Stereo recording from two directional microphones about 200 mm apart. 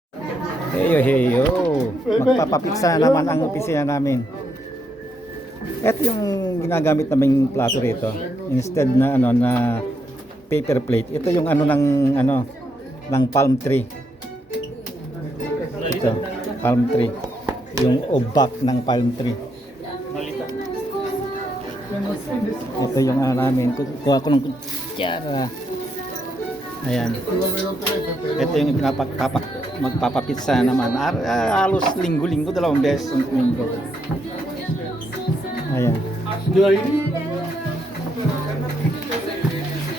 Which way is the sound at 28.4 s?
Centre (ahead or behind).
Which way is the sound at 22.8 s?
15° left (ahead or behind).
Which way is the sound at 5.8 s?
15° left (ahead or behind).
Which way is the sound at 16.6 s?
10° left (ahead or behind).